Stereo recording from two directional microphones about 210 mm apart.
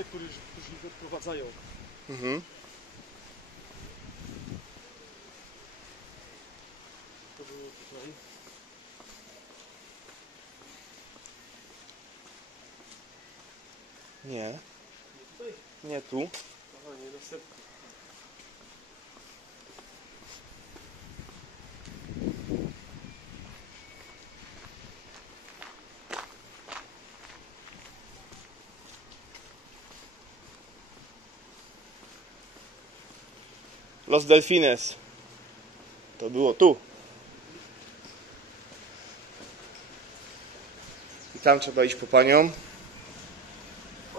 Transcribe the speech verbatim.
którzy, którzy go odprowadzają. Mhm. To było tutaj. Nie. Nie tutaj? Nie tu. Aha, nie następny. Los Delfines. To było tu. I tam trzeba iść po panią.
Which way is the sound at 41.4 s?
50° right (ahead or behind).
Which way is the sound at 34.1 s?
30° right (ahead or behind).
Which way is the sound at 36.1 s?
40° right (ahead or behind).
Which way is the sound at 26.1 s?
5° right (ahead or behind).